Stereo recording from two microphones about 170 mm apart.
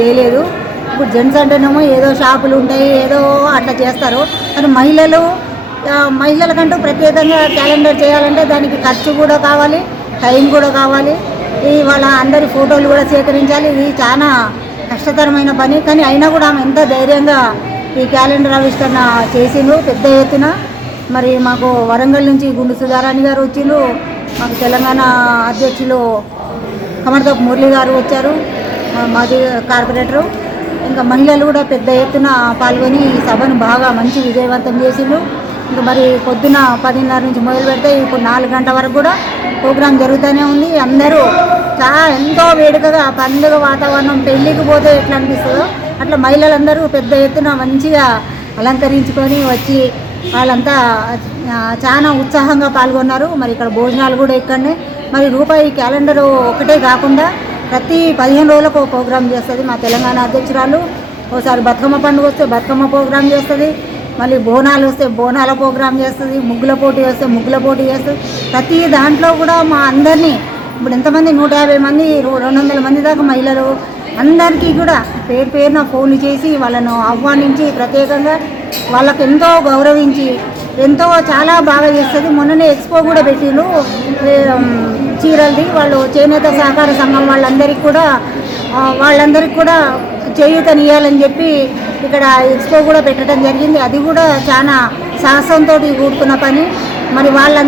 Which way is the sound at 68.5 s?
15° right (ahead or behind).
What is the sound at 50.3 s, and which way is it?
A woman's voice, 20° right (ahead or behind).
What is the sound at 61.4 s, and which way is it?
A woman's voice, 15° right (ahead or behind).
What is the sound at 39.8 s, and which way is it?
A woman's voice, 15° right (ahead or behind).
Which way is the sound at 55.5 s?
20° right (ahead or behind).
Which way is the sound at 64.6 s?
20° right (ahead or behind).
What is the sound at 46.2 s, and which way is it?
A woman's voice, 15° right (ahead or behind).